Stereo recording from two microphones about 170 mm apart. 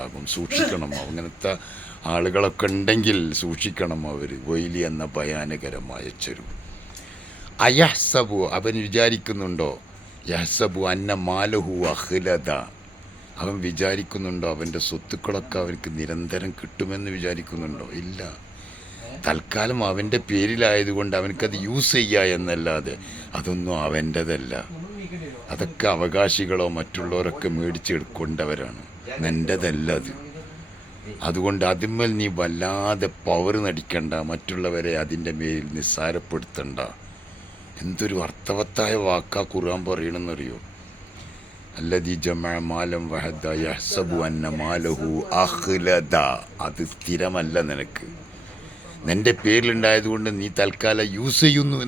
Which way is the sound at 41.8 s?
10° left (ahead or behind).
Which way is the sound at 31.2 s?
10° left (ahead or behind).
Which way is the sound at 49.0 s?
5° left (ahead or behind).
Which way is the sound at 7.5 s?
5° left (ahead or behind).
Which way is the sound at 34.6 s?
10° left (ahead or behind).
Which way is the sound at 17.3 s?
10° left (ahead or behind).